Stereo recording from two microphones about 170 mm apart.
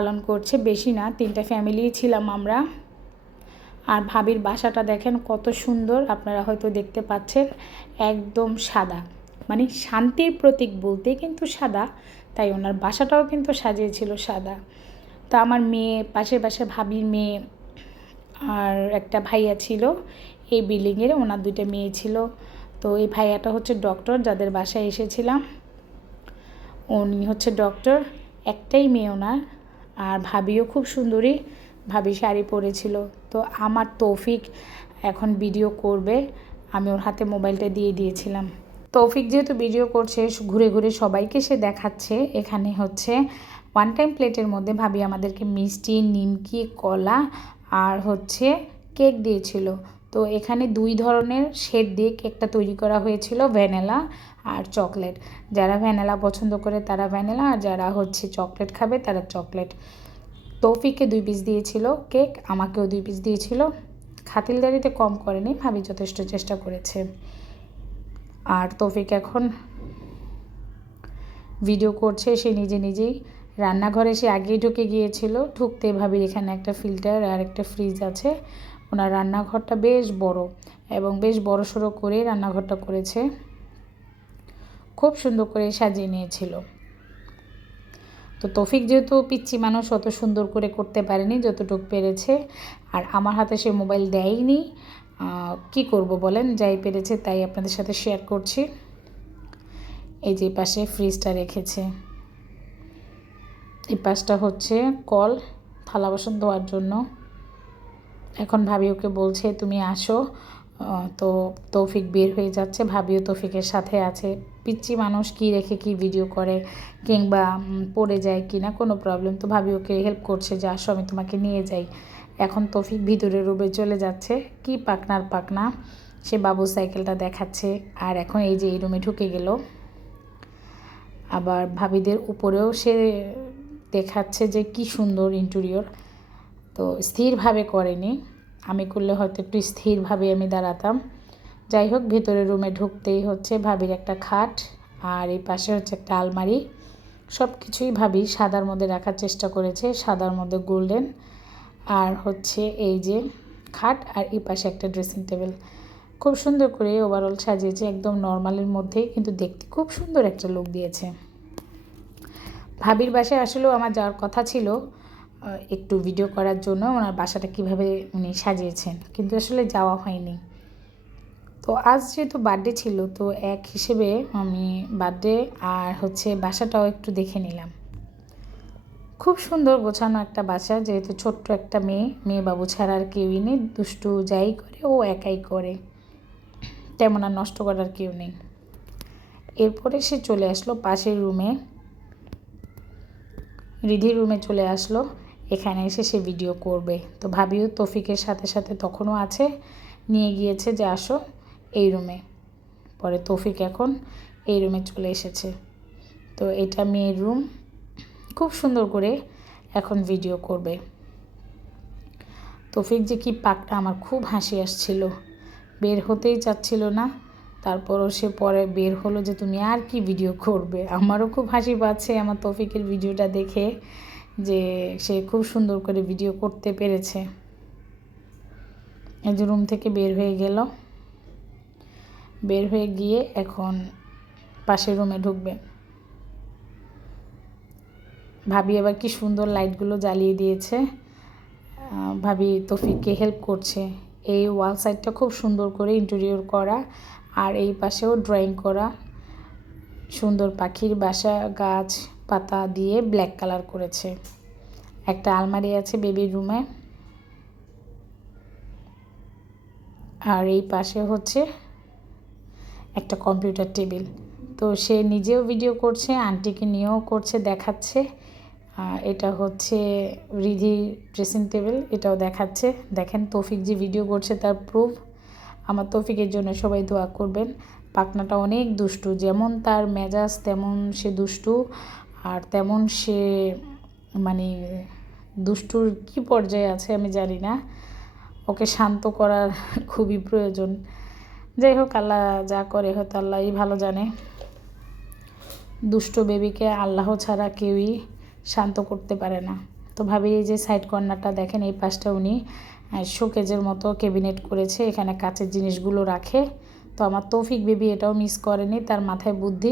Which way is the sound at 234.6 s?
20° left (ahead or behind).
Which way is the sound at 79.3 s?
25° left (ahead or behind).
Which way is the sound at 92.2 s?
Centre (ahead or behind).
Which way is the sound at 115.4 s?
20° left (ahead or behind).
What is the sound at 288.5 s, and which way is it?
A woman's voice, 25° left (ahead or behind).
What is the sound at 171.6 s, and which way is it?
Speech, 5° right (ahead or behind).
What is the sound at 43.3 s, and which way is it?
Speech, 20° left (ahead or behind).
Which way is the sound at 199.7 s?
15° left (ahead or behind).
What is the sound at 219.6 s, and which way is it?
A woman's voice, 20° left (ahead or behind).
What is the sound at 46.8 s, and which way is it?
A woman's voice, centre (ahead or behind).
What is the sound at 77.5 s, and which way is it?
A woman's voice, 25° left (ahead or behind).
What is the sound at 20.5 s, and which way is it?
A woman's voice, 30° left (ahead or behind).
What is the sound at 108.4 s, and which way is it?
A woman's voice, 25° left (ahead or behind).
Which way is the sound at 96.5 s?
20° left (ahead or behind).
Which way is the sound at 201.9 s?
Centre (ahead or behind).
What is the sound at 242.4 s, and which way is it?
A woman's voice, 20° left (ahead or behind).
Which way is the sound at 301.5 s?
5° right (ahead or behind).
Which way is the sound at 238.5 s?
20° left (ahead or behind).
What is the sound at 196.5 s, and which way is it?
A woman's voice, 10° right (ahead or behind).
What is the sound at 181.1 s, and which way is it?
A woman's voice, 10° right (ahead or behind).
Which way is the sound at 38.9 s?
10° left (ahead or behind).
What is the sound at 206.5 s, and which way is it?
A woman's voice, 20° left (ahead or behind).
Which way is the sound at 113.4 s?
Centre (ahead or behind).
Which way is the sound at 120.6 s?
20° left (ahead or behind).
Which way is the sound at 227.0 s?
Centre (ahead or behind).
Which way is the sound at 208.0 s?
20° left (ahead or behind).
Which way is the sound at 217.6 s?
20° left (ahead or behind).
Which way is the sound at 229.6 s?
20° left (ahead or behind).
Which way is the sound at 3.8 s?
10° right (ahead or behind).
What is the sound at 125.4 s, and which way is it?
A woman's voice, 5° left (ahead or behind).